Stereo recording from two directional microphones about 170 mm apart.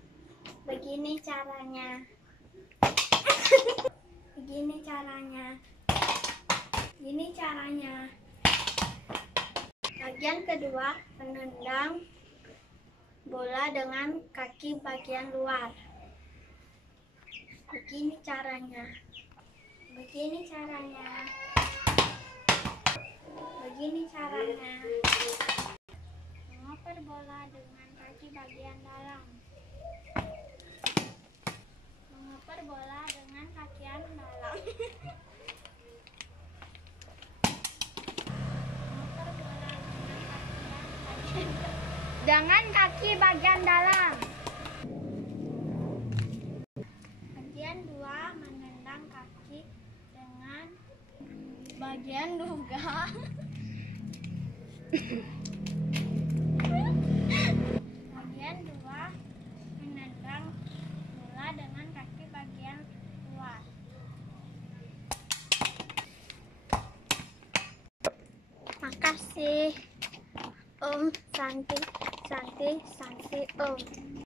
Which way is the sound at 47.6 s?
5° right (ahead or behind).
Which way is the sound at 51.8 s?
5° right (ahead or behind).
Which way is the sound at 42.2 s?
60° right (ahead or behind).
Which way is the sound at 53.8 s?
60° right (ahead or behind).